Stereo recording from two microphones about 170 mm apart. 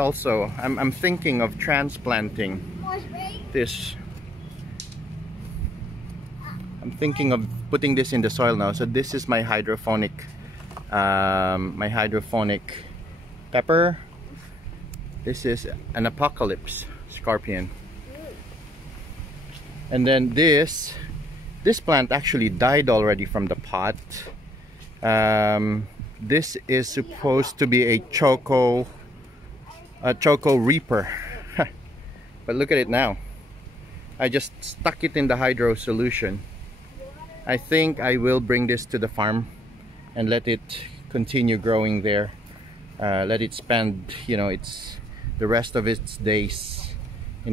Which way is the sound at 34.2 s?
10° right (ahead or behind).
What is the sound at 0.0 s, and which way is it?
Speech, 10° right (ahead or behind).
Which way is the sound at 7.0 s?
35° right (ahead or behind).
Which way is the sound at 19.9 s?
30° right (ahead or behind).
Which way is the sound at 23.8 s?
20° right (ahead or behind).